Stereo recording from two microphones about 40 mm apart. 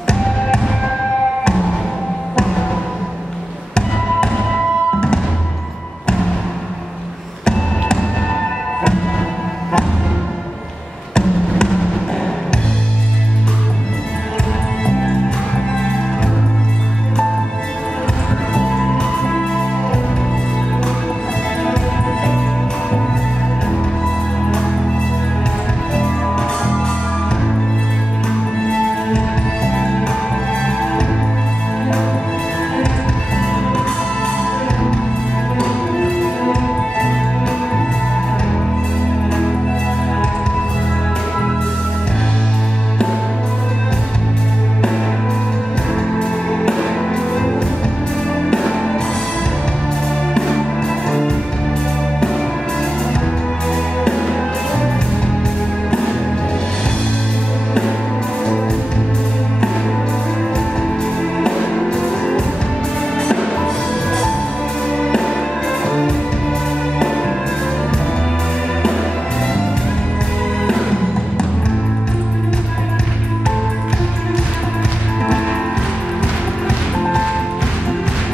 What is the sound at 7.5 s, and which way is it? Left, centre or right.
Music, left.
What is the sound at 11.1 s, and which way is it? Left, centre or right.
Music, left.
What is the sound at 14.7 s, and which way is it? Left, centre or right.
Music, left.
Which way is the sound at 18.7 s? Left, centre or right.
Centre.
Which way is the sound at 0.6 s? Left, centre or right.
Centre.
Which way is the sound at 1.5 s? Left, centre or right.
Left.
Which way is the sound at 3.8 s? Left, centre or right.
Centre.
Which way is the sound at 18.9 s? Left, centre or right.
Left.